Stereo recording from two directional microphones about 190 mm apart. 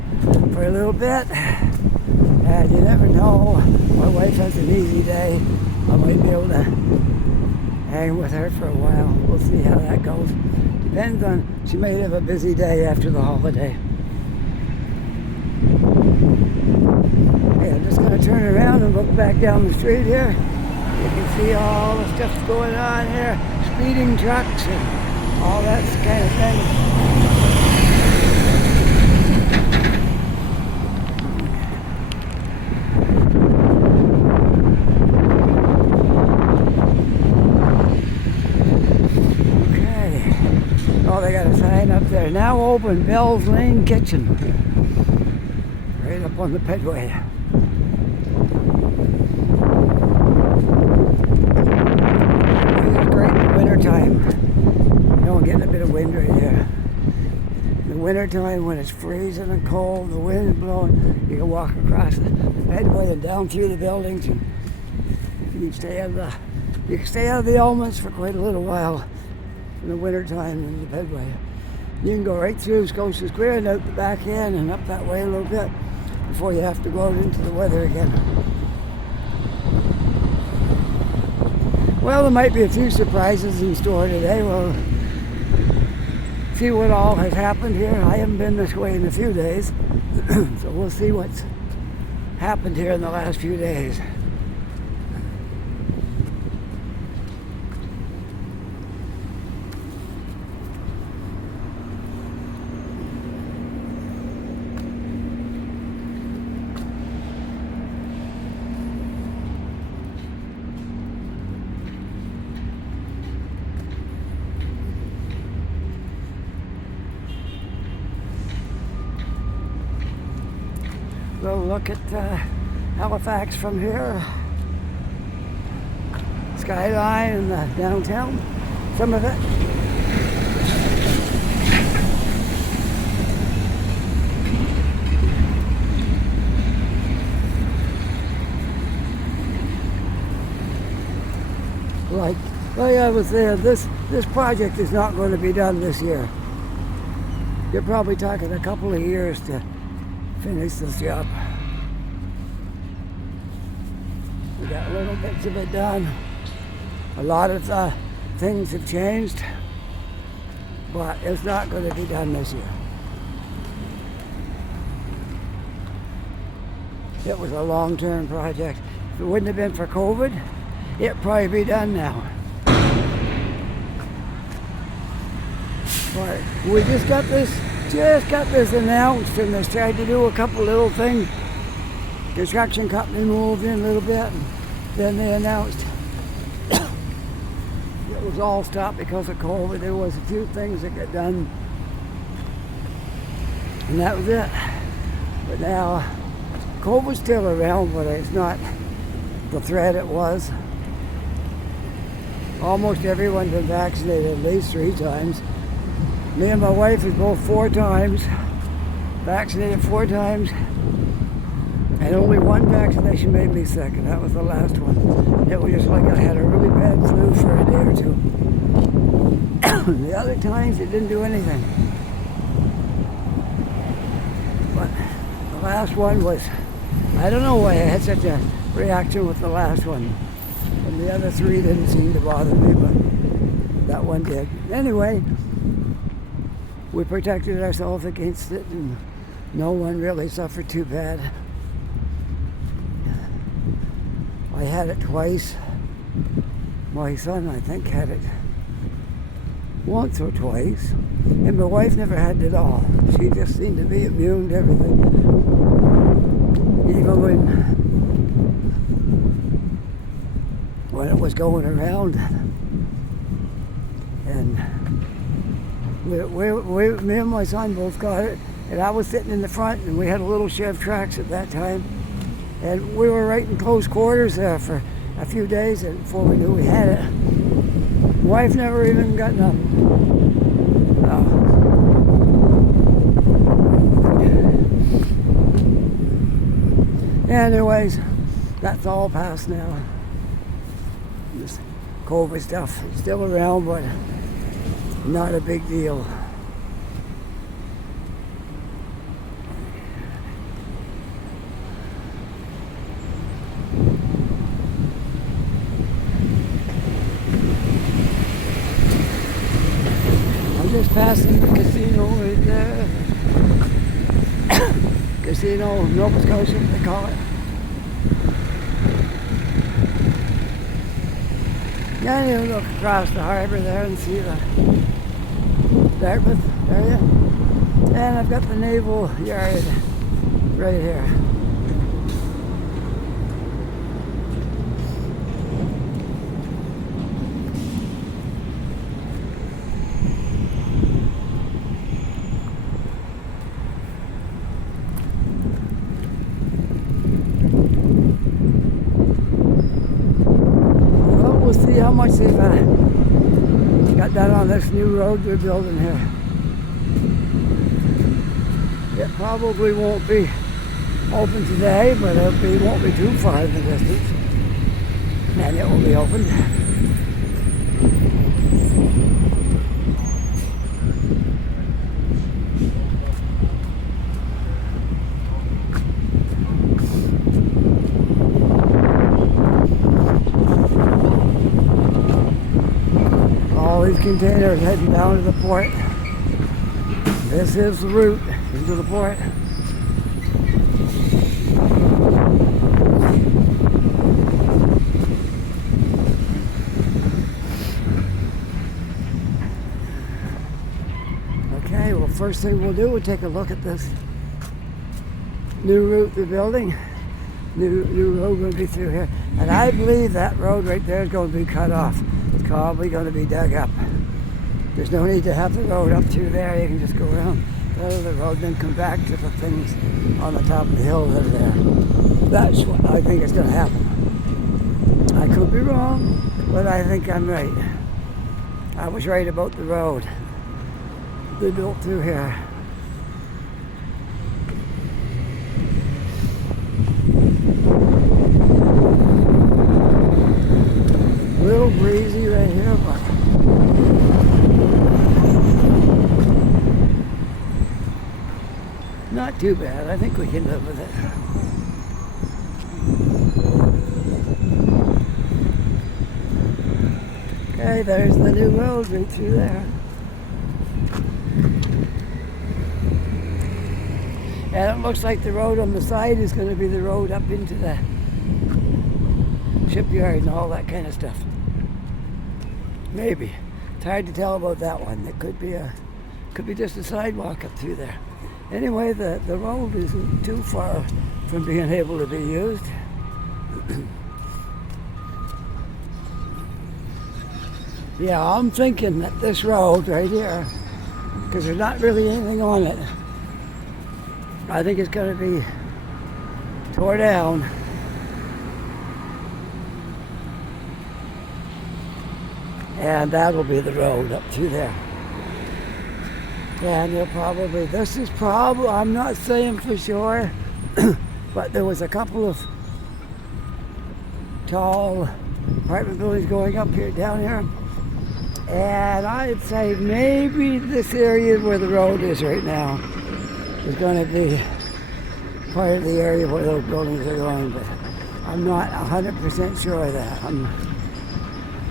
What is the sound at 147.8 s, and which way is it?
Speech, 15° right (ahead or behind).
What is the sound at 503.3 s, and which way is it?
Speech, 30° right (ahead or behind).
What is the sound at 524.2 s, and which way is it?
Speech, 30° right (ahead or behind).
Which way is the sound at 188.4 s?
15° right (ahead or behind).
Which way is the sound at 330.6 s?
15° right (ahead or behind).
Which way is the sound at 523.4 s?
25° right (ahead or behind).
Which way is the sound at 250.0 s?
15° right (ahead or behind).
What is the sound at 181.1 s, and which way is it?
Speech, 65° right (ahead or behind).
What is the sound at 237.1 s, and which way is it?
Speech, 10° right (ahead or behind).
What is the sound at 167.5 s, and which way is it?
Speech, 15° right (ahead or behind).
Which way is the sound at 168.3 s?
5° right (ahead or behind).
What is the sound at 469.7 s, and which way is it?
Speech, 5° right (ahead or behind).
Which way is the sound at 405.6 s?
20° right (ahead or behind).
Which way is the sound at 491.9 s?
20° right (ahead or behind).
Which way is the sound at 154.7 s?
10° right (ahead or behind).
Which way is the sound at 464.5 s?
10° right (ahead or behind).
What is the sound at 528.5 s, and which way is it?
Speech, 15° right (ahead or behind).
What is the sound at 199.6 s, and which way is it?
Speech, 15° right (ahead or behind).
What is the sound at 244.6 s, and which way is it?
Speech, 20° right (ahead or behind).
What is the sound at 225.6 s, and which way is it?
Speech, 10° right (ahead or behind).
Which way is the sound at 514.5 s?
25° right (ahead or behind).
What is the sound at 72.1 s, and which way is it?
Speech, 15° right (ahead or behind).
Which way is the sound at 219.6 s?
10° right (ahead or behind).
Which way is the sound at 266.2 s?
20° right (ahead or behind).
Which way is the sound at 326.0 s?
10° right (ahead or behind).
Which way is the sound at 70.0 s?
15° right (ahead or behind).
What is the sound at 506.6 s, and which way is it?
Speech, 25° right (ahead or behind).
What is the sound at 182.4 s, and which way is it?
Speech, 15° right (ahead or behind).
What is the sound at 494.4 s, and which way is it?
Speech, 5° right (ahead or behind).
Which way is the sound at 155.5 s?
25° right (ahead or behind).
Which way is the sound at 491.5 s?
5° right (ahead or behind).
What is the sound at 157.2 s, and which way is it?
Speech, 15° right (ahead or behind).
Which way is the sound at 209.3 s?
5° right (ahead or behind).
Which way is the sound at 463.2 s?
55° right (ahead or behind).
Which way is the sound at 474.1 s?
20° right (ahead or behind).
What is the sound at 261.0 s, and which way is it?
Speech, 25° right (ahead or behind).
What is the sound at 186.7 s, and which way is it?
Speech, 25° right (ahead or behind).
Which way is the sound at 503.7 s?
45° right (ahead or behind).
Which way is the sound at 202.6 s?
5° right (ahead or behind).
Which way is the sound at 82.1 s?
5° right (ahead or behind).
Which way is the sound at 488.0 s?
30° right (ahead or behind).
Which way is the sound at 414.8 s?
20° right (ahead or behind).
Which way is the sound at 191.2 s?
15° right (ahead or behind).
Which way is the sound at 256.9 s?
10° right (ahead or behind).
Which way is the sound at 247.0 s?
10° right (ahead or behind).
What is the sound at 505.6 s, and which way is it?
Vehicle, 65° right (ahead or behind).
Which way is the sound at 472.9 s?
5° right (ahead or behind).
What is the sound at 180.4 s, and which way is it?
Speech, 5° left (ahead or behind).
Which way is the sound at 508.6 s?
20° right (ahead or behind).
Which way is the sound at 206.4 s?
25° right (ahead or behind).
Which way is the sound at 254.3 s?
15° right (ahead or behind).